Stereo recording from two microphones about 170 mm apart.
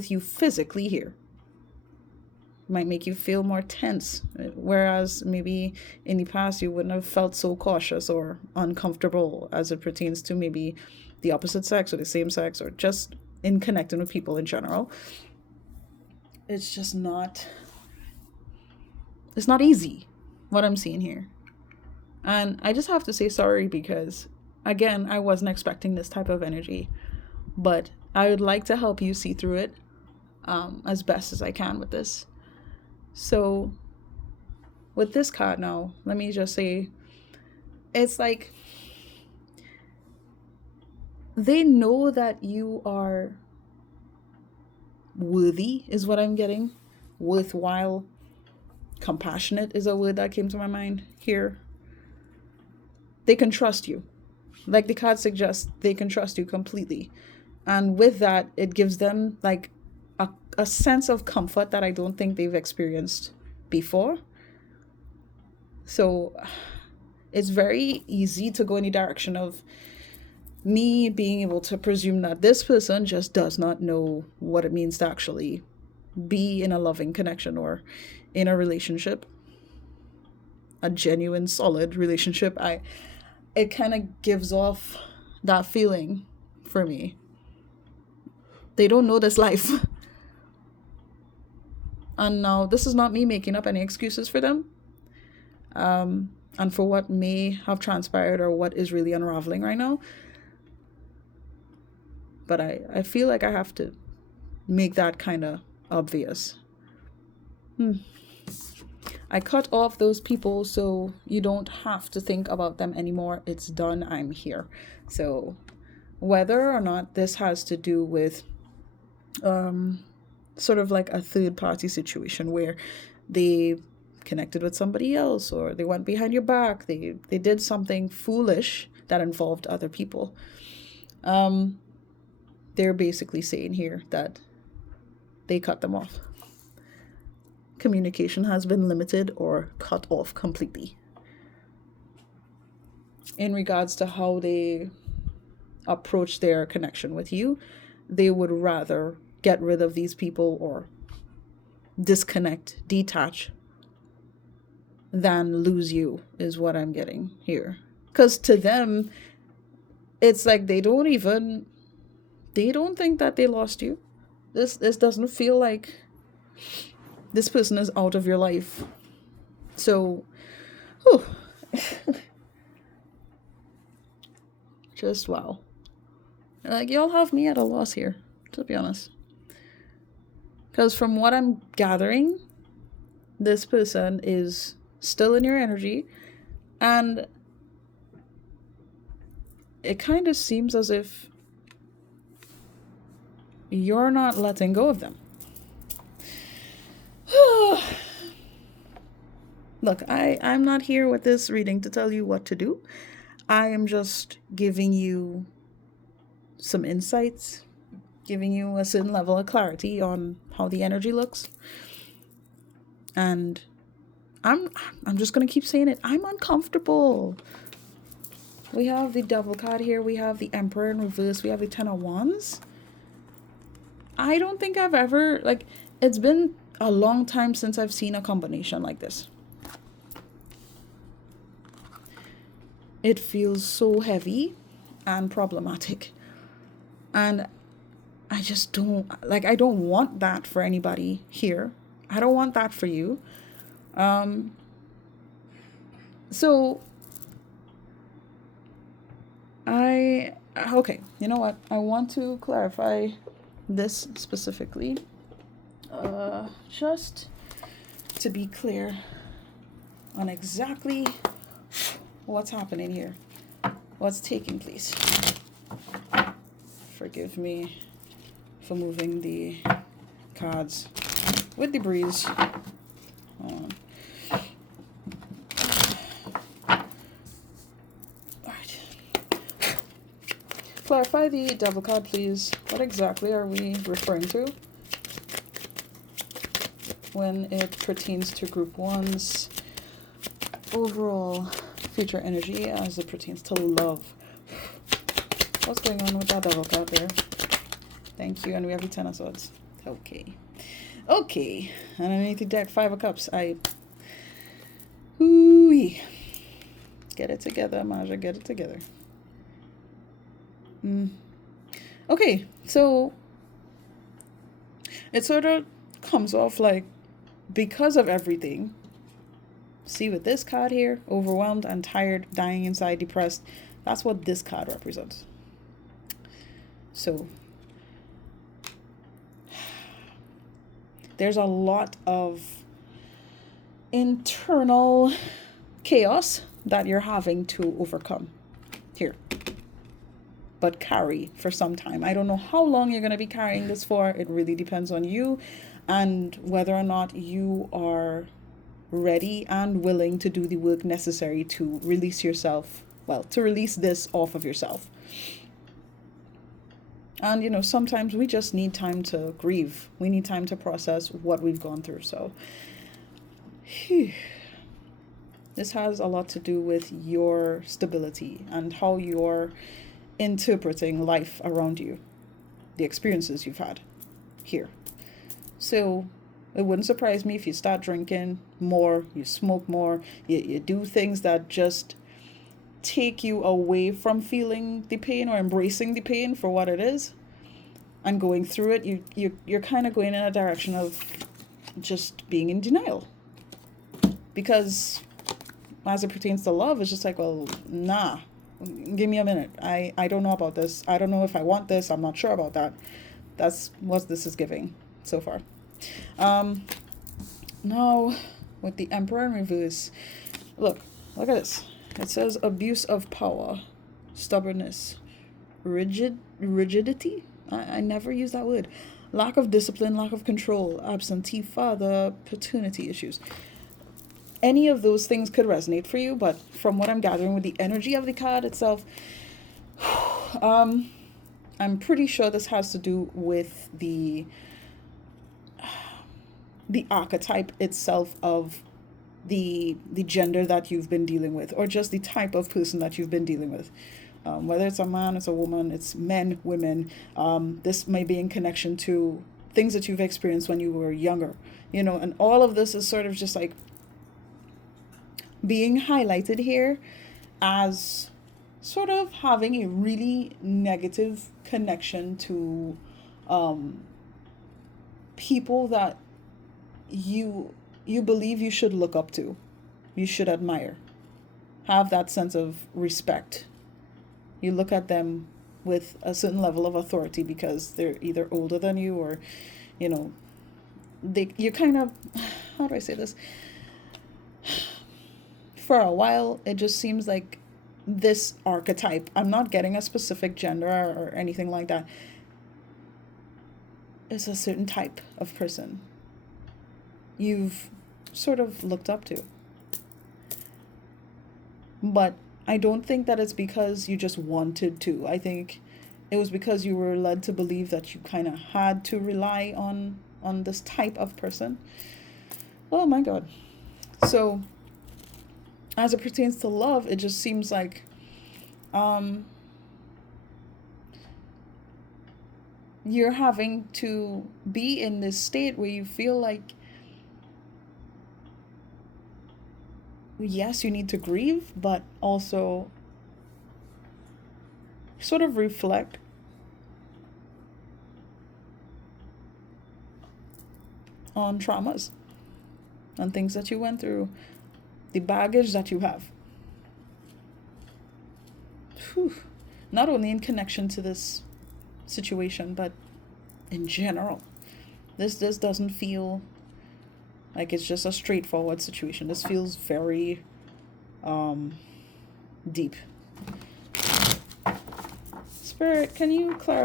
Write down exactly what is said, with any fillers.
you physically here. Might make you feel more tense, whereas maybe in the past you wouldn't have felt so cautious or uncomfortable as it pertains to maybe the opposite sex or the same sex or just in connecting with people in general. It's just not, it's not easy what I'm seeing here. And I just have to say sorry because, again, I wasn't expecting this type of energy, but I would like to help you see through it um, as best as I can with this. So with this card now, let me just say, it's like they know that you are worthy is what I'm getting. Worthwhile, compassionate is a word that came to my mind here. They can trust you. Like the card suggests, they can trust you completely. And with that, it gives them like a, a sense of comfort that I don't think they've experienced before. So it's very easy to go in the direction of me being able to presume that this person just does not know what it means to actually be in a loving connection or in a relationship, a genuine, solid relationship. I, it kind of gives off that feeling for me. They don't know this life. And now this is not me making up any excuses for them. Um, and for what may have transpired or what is really unraveling right now. But I, I feel like I have to make that kind of obvious. Hmm. I cut off those people so you don't have to think about them anymore. It's done. I'm here. So whether or not this has to do with um, sort of like a third party situation where they connected with somebody else or they went behind your back, they, they did something foolish that involved other people. Um, they're basically saying here that they cut them off. Communication has been limited or cut off completely. In regards to how they approach their connection with you, they would rather get rid of these people or disconnect, detach than lose you, is what I'm getting here. Because to them, it's like they don't even, they don't think that they lost you. This this doesn't feel like this person is out of your life. So, whew. Just wow. Like, y'all have me at a loss here, to be honest. Because from what I'm gathering, this person is still in your energy, and it kind of seems as if you're not letting go of them. Look, I, I'm not here with this reading to tell you what to do. I am just giving you some insights, giving you a certain level of clarity on how the energy looks. And I'm I'm just going to keep saying it. I'm uncomfortable. We have the Devil card here. We have the Emperor in reverse. We have the Ten of Wands. I don't think I've ever, like, it's been a long time since I've seen a combination like this. It feels so heavy and problematic. And I just don't, like, I don't want that for anybody here. I don't want that for you. Um, so, I, okay, you know what? I want to clarify this specifically. Uh, just to be clear on exactly what's happening here. What's taking place. Forgive me for moving the cards with the breeze. Um, Alright. Clarify the Devil card, please. What exactly are we referring to when it pertains to Group one's overall future energy as it pertains to love? What's going on with that Devil card there? Thank you. And we have the Ten of Swords. Okay. Okay, underneath the deck, Five of Cups. I, ooh, get it together, Maja, get it together. Mm. Okay, so it sort of comes off like, because of everything, see with this card here, overwhelmed and tired, dying inside, depressed, that's what this card represents. So there's a lot of internal chaos that you're having to overcome here, but carry for some time. I don't know how long you're going to be carrying this for. It really depends on you and whether or not you are ready and willing to do the work necessary to release yourself, well, to release this off of yourself. And, you know, sometimes we just need time to grieve. We need time to process what we've gone through. So whew, this has a lot to do with your stability and how you're interpreting life around you, the experiences you've had here. So it wouldn't surprise me if you start drinking more, you smoke more, you, you do things that just take you away from feeling the pain or embracing the pain for what it is and going through it. You, you, you're kind of going in a direction of just being in denial, because as it pertains to love, it's just like, well, nah, give me a minute. I, I don't know about this. I don't know if I want this. I'm not sure about that. That's what this is giving so far. Um, now with the Emperor in reverse, look, look at this. It says abuse of power, stubbornness, rigid, rigidity. I, I never use that word. Lack of discipline, lack of control, absentee father, paternity issues. Any of those things could resonate for you, but from what I'm gathering with the energy of the card itself, um, I'm pretty sure this has to do with the the archetype itself of the the gender that you've been dealing with, or just the type of person that you've been dealing with. Um, whether it's a man, it's a woman, it's men, women. Um, this may be in connection to things that you've experienced when you were younger, you know, and all of this is sort of just like being highlighted here as sort of having a really negative connection to um, people that you you believe you should look up to, you should admire, have that sense of respect. You look at them with a certain level of authority because they're either older than you, or, you know, they you kind of, how do I say this? For a while, it just seems like this archetype, I'm not getting a specific gender or anything like that, is a certain type of person you've sort of looked up to. But I don't think that it's because you just wanted to. I think it was because you were led to believe that you kind of had to rely on on this type of person. Oh my God. So as it pertains to love, it just seems like um, you're having to be in this state where you feel like, yes, you need to grieve, but also sort of reflect on traumas and things that you went through, the baggage that you have. Whew. Not only in connection to this situation, but in general. This this doesn't feel like it's just a straightforward situation. This feels very um, deep. Spirit, can you clarify?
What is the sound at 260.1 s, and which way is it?
Speech, 50° left (ahead or behind).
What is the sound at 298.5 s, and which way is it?
Speech, 55° left (ahead or behind).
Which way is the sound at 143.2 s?
50° left (ahead or behind).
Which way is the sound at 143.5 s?
35° left (ahead or behind).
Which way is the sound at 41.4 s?
50° left (ahead or behind).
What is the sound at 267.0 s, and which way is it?
Speech, 55° left (ahead or behind).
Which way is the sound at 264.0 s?
50° left (ahead or behind).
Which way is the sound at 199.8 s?
50° left (ahead or behind).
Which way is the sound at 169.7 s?
55° left (ahead or behind).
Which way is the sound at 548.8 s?
50° left (ahead or behind).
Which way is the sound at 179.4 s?
60° left (ahead or behind).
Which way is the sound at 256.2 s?
25° right (ahead or behind).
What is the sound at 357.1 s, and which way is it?
Speech, 45° left (ahead or behind).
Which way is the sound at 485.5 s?
45° left (ahead or behind).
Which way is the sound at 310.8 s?
60° left (ahead or behind).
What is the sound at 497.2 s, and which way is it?
Speech, 50° left (ahead or behind).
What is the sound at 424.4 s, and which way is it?
A woman's voice, 50° left (ahead or behind).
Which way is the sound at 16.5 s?
50° left (ahead or behind).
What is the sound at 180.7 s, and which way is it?
Speech, 60° left (ahead or behind).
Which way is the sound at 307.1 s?
50° left (ahead or behind).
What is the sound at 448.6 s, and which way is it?
Speech, 50° left (ahead or behind).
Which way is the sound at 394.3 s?
50° left (ahead or behind).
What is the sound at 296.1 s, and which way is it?
Shuffling cards, 35° left (ahead or behind).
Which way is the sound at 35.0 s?
50° left (ahead or behind).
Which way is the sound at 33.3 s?
50° left (ahead or behind).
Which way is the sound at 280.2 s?
50° left (ahead or behind).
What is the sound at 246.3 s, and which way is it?
A woman's voice, 55° left (ahead or behind).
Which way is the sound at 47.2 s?
45° left (ahead or behind).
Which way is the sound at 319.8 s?
45° left (ahead or behind).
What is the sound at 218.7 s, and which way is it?
Speech, 50° left (ahead or behind).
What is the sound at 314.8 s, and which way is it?
Speech, 60° left (ahead or behind).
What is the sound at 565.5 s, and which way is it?
Speech, 55° left (ahead or behind).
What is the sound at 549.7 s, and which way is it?
Speech, 50° left (ahead or behind).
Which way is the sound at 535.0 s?
50° left (ahead or behind).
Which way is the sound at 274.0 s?
60° left (ahead or behind).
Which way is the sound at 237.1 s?
55° left (ahead or behind).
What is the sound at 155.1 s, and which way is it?
Speech, 50° left (ahead or behind).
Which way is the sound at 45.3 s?
40° left (ahead or behind).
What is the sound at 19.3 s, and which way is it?
Speech, 45° left (ahead or behind).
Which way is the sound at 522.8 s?
50° left (ahead or behind).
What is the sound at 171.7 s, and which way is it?
Cough, 45° left (ahead or behind).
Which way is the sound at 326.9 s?
50° left (ahead or behind).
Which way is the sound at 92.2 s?
45° left (ahead or behind).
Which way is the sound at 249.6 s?
45° left (ahead or behind).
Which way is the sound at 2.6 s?
40° left (ahead or behind).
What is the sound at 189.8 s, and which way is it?
Speech, 45° left (ahead or behind).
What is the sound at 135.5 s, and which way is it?
Speech, 45° left (ahead or behind).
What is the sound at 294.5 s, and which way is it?
Typewriter, 60° left (ahead or behind).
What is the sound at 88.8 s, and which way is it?
A woman's voice, 50° left (ahead or behind).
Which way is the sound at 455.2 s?
45° left (ahead or behind).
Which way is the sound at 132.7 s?
45° left (ahead or behind).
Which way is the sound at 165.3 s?
55° left (ahead or behind).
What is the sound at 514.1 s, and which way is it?
Speech, 50° left (ahead or behind).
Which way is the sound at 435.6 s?
45° left (ahead or behind).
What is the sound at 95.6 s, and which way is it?
Speech, 55° left (ahead or behind).